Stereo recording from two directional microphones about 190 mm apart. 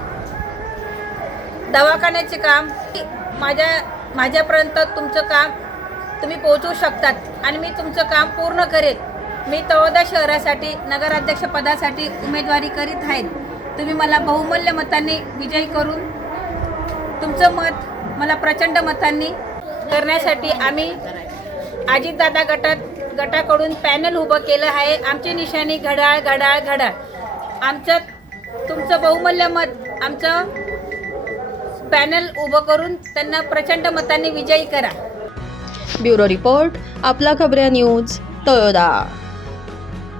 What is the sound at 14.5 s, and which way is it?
A woman's voice, centre (ahead or behind).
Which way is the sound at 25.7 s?
Centre (ahead or behind).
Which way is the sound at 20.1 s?
5° right (ahead or behind).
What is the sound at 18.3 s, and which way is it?
A woman's voice, centre (ahead or behind).